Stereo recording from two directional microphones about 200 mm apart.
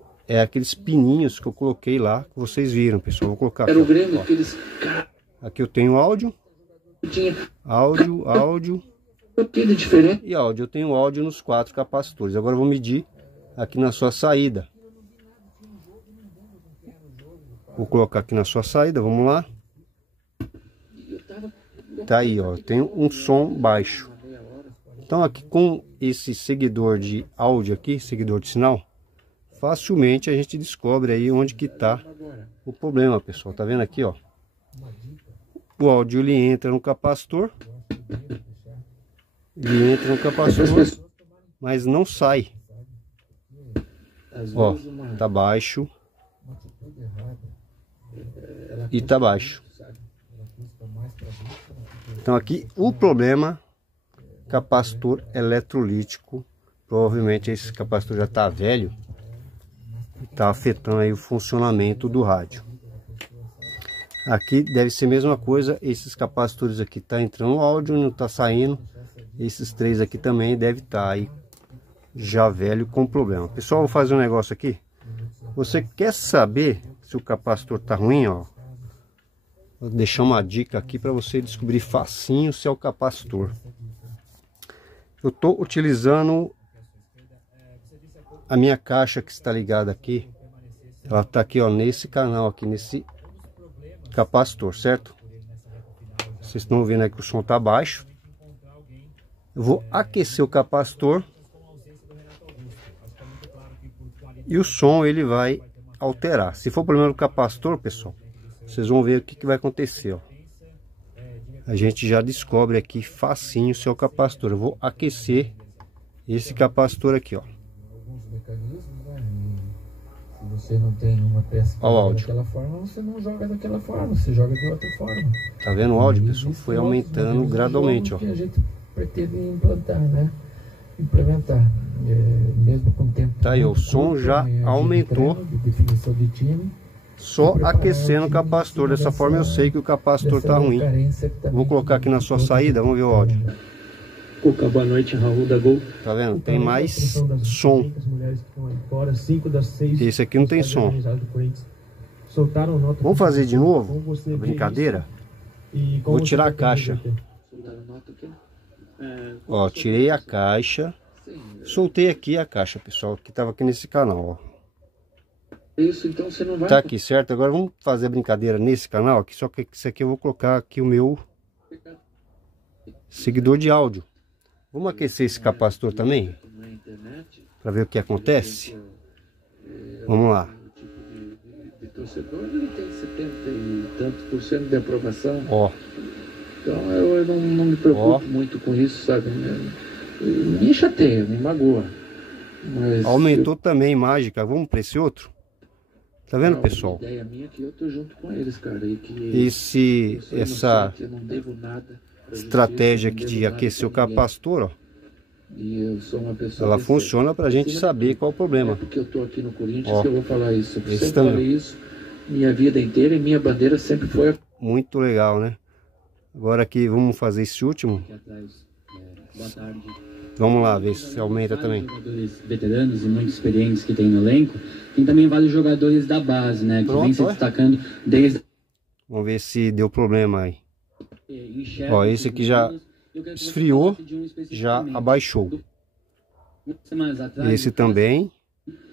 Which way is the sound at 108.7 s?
30° right (ahead or behind).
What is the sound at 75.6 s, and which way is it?
Speech, 20° right (ahead or behind).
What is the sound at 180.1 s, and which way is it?
Speech, 45° right (ahead or behind).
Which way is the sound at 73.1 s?
15° right (ahead or behind).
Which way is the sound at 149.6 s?
40° right (ahead or behind).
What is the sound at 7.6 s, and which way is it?
Speech, 45° right (ahead or behind).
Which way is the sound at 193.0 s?
30° right (ahead or behind).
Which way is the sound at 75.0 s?
20° right (ahead or behind).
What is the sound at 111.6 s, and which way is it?
Speech, 40° right (ahead or behind).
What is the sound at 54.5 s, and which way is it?
Speech, 20° right (ahead or behind).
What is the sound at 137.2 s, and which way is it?
Speech, 20° right (ahead or behind).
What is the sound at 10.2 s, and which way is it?
Speech, 25° right (ahead or behind).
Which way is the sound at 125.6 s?
25° right (ahead or behind).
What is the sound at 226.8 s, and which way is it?
Speech, 25° right (ahead or behind).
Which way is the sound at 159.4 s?
30° right (ahead or behind).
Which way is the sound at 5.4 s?
35° right (ahead or behind).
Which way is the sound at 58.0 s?
20° left (ahead or behind).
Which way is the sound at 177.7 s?
20° right (ahead or behind).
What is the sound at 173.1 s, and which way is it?
Speech, 40° right (ahead or behind).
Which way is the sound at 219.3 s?
40° right (ahead or behind).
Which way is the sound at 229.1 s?
35° right (ahead or behind).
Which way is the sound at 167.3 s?
25° right (ahead or behind).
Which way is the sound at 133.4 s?
25° right (ahead or behind).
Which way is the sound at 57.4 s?
Centre (ahead or behind).